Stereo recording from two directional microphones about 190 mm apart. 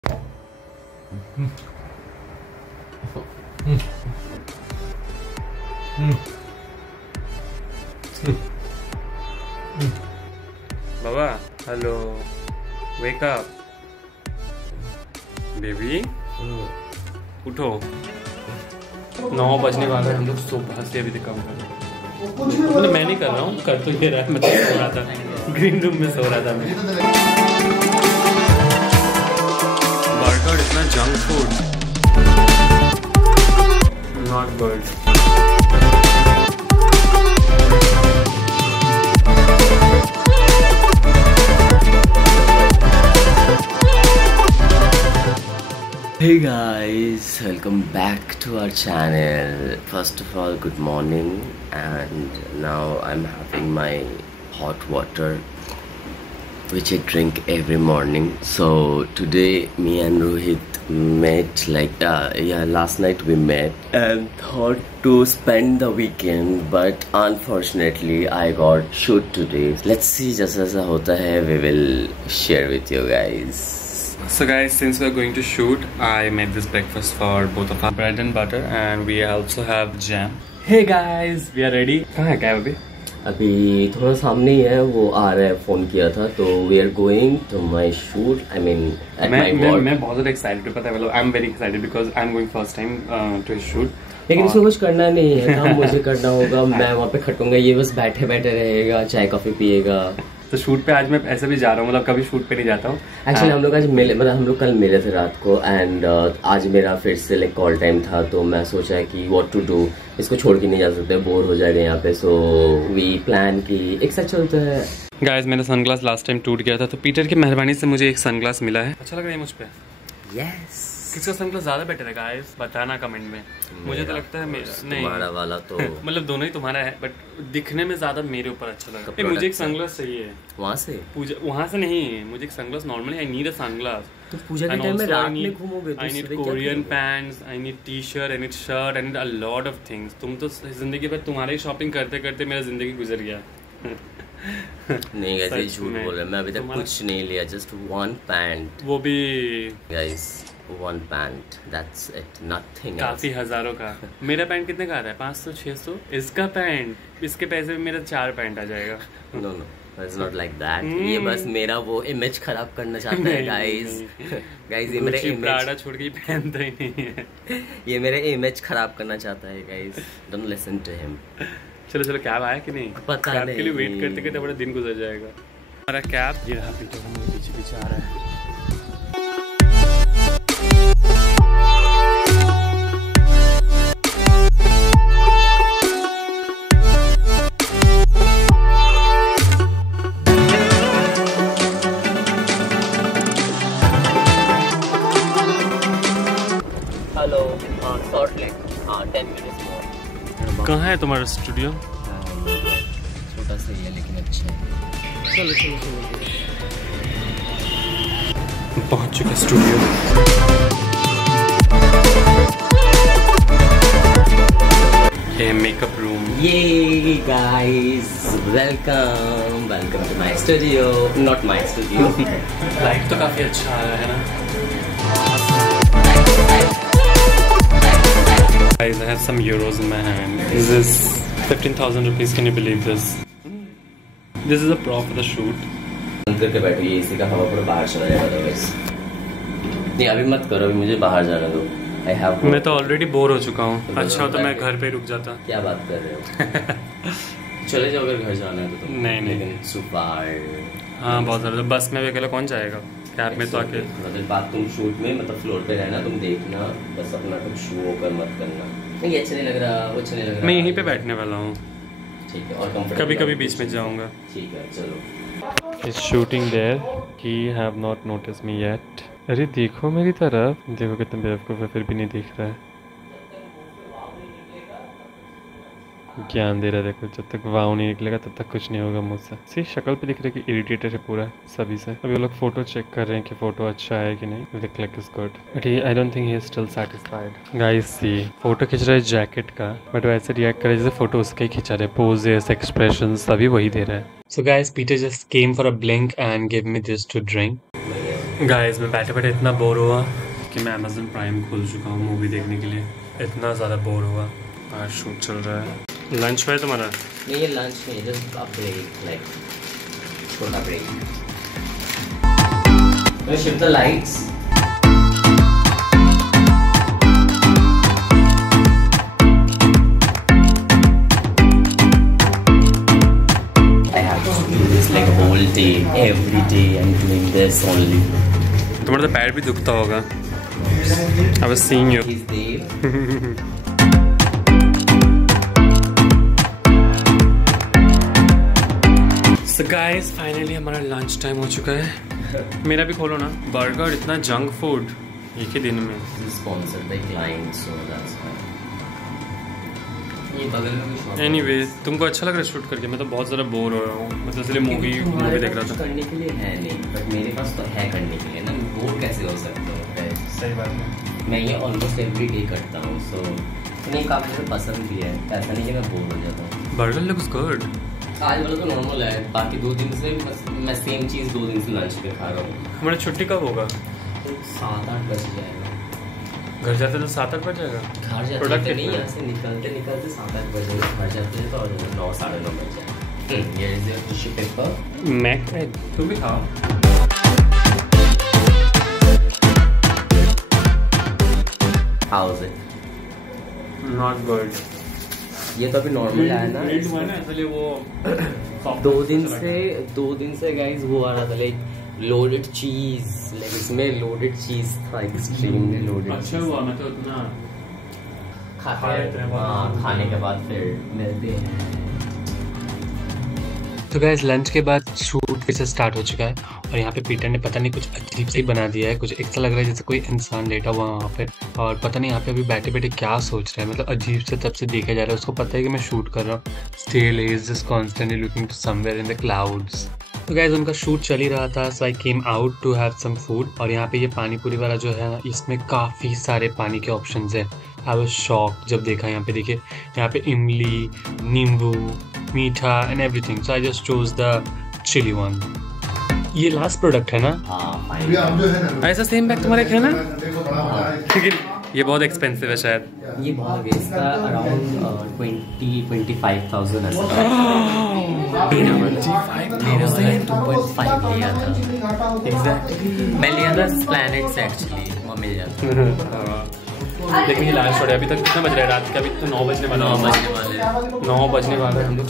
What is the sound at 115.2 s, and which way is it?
Speech, 5° right (ahead or behind).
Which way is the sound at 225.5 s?
Centre (ahead or behind).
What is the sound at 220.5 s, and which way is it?
Speech, 30° left (ahead or behind).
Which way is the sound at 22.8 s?
15° left (ahead or behind).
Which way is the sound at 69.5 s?
5° right (ahead or behind).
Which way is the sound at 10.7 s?
Centre (ahead or behind).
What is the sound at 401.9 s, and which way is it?
Speech, 40° right (ahead or behind).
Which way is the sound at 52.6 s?
5° right (ahead or behind).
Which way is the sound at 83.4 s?
20° right (ahead or behind).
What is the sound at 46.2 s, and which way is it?
Speech, 10° right (ahead or behind).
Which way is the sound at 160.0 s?
15° right (ahead or behind).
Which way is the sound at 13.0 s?
Centre (ahead or behind).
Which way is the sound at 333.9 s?
Centre (ahead or behind).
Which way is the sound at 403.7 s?
20° right (ahead or behind).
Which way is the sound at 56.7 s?
5° right (ahead or behind).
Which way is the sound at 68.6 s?
10° left (ahead or behind).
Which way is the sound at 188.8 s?
Centre (ahead or behind).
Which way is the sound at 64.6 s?
15° left (ahead or behind).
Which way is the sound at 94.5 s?
25° right (ahead or behind).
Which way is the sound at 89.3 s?
10° right (ahead or behind).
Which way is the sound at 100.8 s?
5° right (ahead or behind).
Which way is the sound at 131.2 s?
Centre (ahead or behind).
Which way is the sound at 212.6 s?
Centre (ahead or behind).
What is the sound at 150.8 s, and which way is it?
Speech, 15° right (ahead or behind).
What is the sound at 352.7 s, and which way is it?
Speech, 35° right (ahead or behind).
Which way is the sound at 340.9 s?
5° right (ahead or behind).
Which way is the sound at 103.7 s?
20° right (ahead or behind).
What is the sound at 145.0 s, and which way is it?
Speech, 20° right (ahead or behind).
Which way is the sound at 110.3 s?
25° right (ahead or behind).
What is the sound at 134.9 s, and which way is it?
Speech, 15° right (ahead or behind).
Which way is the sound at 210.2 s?
Centre (ahead or behind).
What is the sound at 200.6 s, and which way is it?
Speech, 10° right (ahead or behind).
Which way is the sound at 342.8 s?
5° right (ahead or behind).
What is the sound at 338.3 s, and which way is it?
Music, 10° right (ahead or behind).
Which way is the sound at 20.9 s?
5° left (ahead or behind).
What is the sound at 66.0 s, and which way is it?
Speech, 5° right (ahead or behind).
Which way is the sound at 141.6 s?
Centre (ahead or behind).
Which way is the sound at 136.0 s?
Centre (ahead or behind).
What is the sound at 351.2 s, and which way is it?
Speech, 10° right (ahead or behind).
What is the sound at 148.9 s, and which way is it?
A man's voice, centre (ahead or behind).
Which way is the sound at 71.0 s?
Centre (ahead or behind).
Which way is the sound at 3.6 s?
Centre (ahead or behind).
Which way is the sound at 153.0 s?
5° left (ahead or behind).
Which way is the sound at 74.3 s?
Centre (ahead or behind).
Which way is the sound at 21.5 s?
Centre (ahead or behind).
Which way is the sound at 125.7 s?
Centre (ahead or behind).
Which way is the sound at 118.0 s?
Centre (ahead or behind).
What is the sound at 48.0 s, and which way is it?
Speech, 5° right (ahead or behind).